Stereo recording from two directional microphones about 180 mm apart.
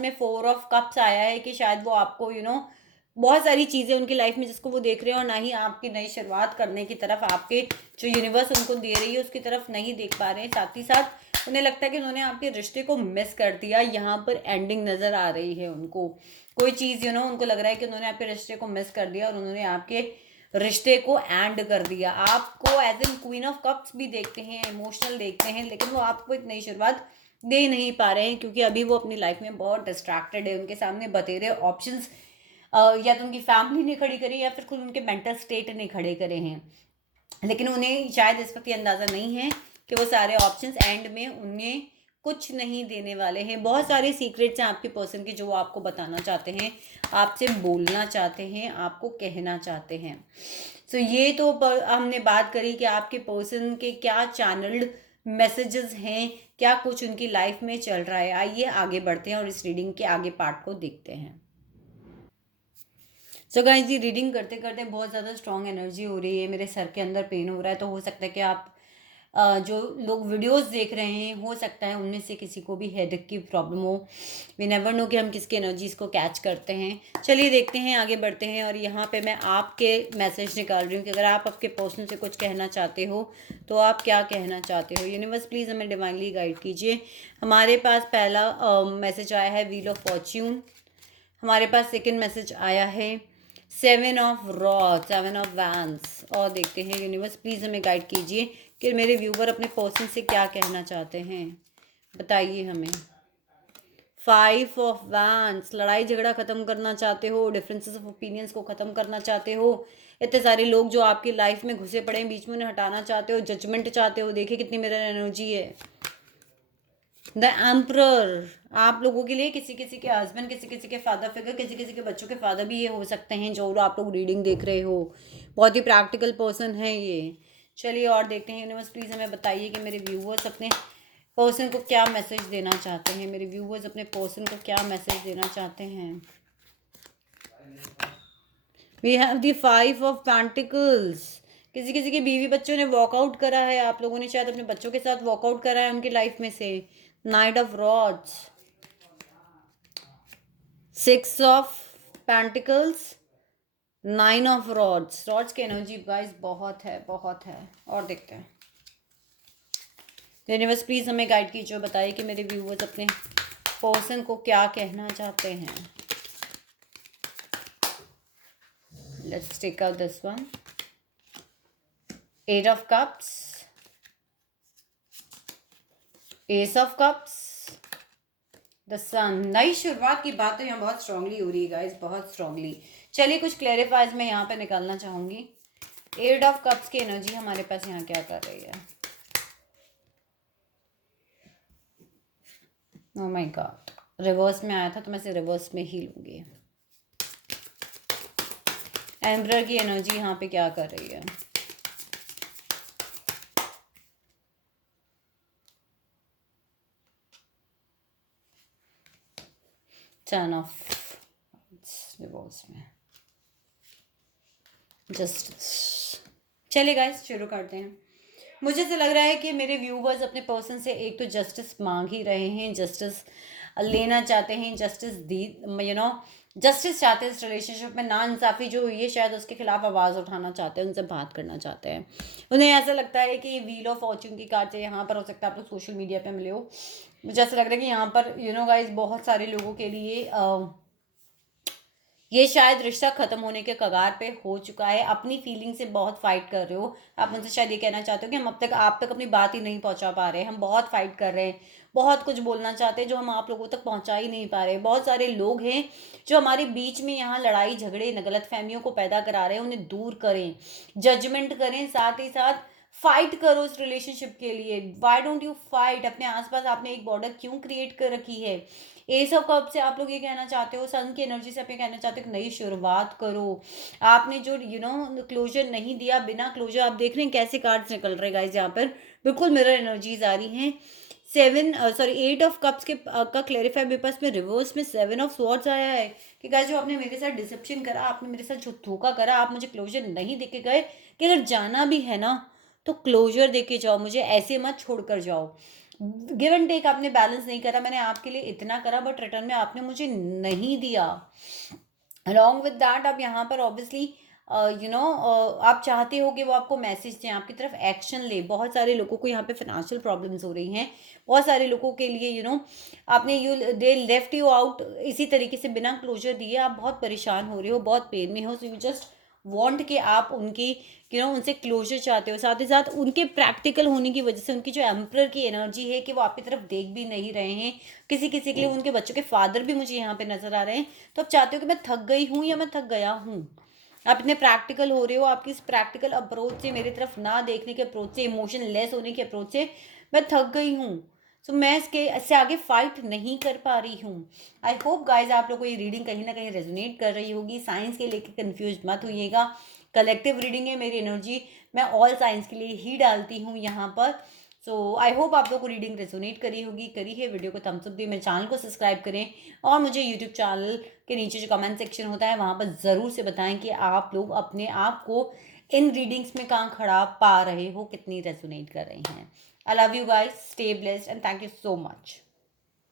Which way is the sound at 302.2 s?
45° right (ahead or behind).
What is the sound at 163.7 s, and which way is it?
A woman's voice, 45° right (ahead or behind).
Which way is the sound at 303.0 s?
40° right (ahead or behind).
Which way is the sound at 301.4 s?
40° right (ahead or behind).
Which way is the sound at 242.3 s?
45° right (ahead or behind).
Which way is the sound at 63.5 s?
35° right (ahead or behind).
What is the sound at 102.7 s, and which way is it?
Speech, 25° right (ahead or behind).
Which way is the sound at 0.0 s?
45° right (ahead or behind).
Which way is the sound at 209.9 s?
45° right (ahead or behind).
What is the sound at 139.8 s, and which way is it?
Speech, 35° right (ahead or behind).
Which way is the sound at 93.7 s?
40° right (ahead or behind).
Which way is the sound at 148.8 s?
20° right (ahead or behind).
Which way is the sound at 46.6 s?
45° right (ahead or behind).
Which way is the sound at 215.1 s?
45° right (ahead or behind).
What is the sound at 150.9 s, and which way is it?
A woman's voice, 40° right (ahead or behind).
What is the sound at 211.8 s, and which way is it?
Speech, 50° right (ahead or behind).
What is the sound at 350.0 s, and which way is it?
A woman's voice, 45° right (ahead or behind).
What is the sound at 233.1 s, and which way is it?
A woman's voice, 40° right (ahead or behind).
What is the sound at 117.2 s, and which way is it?
A woman's voice, 35° right (ahead or behind).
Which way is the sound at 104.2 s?
40° right (ahead or behind).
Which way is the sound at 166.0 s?
30° right (ahead or behind).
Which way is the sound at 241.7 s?
45° right (ahead or behind).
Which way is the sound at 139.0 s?
35° right (ahead or behind).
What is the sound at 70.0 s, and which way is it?
A woman's voice, 45° right (ahead or behind).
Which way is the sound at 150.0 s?
40° right (ahead or behind).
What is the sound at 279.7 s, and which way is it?
A woman's voice, 45° right (ahead or behind).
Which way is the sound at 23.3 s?
45° right (ahead or behind).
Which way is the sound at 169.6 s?
45° right (ahead or behind).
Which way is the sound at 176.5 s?
40° right (ahead or behind).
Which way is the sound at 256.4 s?
40° right (ahead or behind).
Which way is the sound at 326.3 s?
45° right (ahead or behind).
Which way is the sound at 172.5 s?
45° right (ahead or behind).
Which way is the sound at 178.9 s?
45° right (ahead or behind).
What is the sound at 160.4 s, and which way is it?
Speech, 40° right (ahead or behind).